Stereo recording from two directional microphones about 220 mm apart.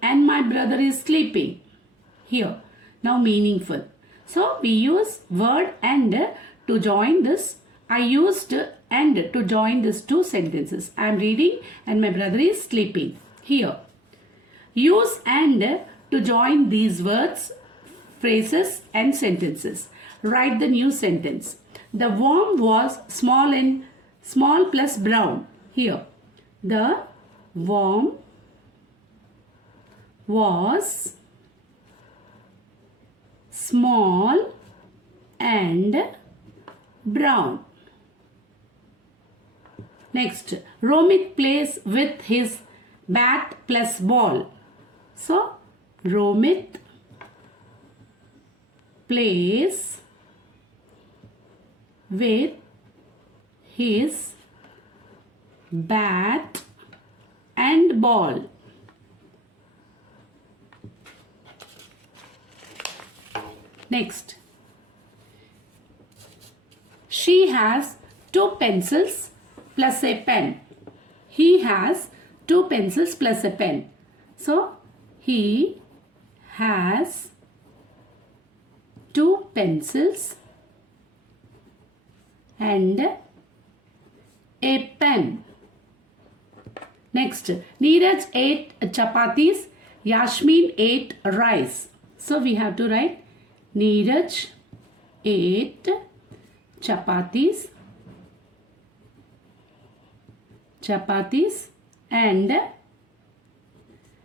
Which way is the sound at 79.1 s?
40° right (ahead or behind).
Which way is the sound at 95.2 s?
45° right (ahead or behind).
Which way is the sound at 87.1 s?
35° right (ahead or behind).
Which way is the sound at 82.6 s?
40° right (ahead or behind).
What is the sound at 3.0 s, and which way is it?
Speech, 45° right (ahead or behind).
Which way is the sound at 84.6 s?
40° right (ahead or behind).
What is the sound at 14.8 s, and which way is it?
Speech, 40° right (ahead or behind).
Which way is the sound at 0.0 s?
45° right (ahead or behind).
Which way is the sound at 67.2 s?
35° right (ahead or behind).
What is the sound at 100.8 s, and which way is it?
A woman's voice, 45° right (ahead or behind).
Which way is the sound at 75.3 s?
40° right (ahead or behind).